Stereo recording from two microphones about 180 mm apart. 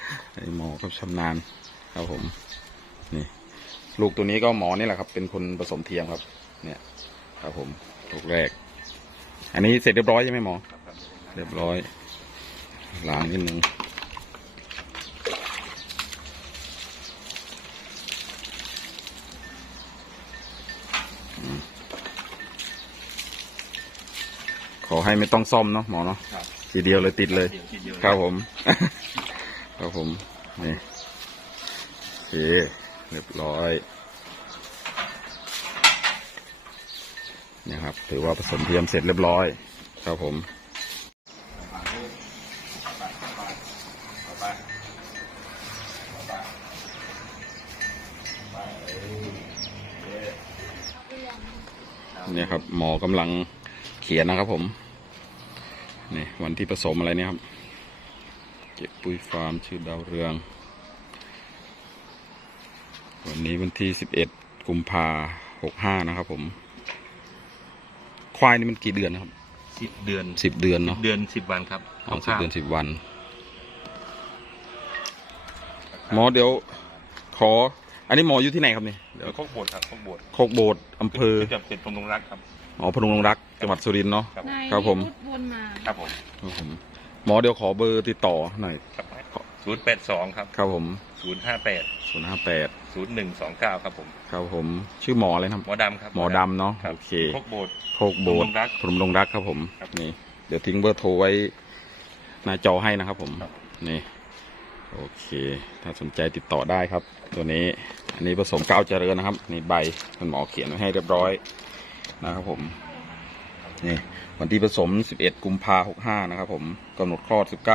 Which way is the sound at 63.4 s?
5° left (ahead or behind).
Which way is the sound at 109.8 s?
Centre (ahead or behind).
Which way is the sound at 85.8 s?
Centre (ahead or behind).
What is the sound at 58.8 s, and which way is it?
Speech, 5° left (ahead or behind).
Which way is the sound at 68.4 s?
10° left (ahead or behind).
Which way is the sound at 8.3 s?
20° left (ahead or behind).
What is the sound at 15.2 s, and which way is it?
Splash, centre (ahead or behind).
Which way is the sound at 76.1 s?
10° left (ahead or behind).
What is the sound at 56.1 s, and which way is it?
Speech, 5° left (ahead or behind).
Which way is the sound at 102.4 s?
5° left (ahead or behind).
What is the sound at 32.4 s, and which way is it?
Speech, 20° left (ahead or behind).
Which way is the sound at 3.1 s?
5° left (ahead or behind).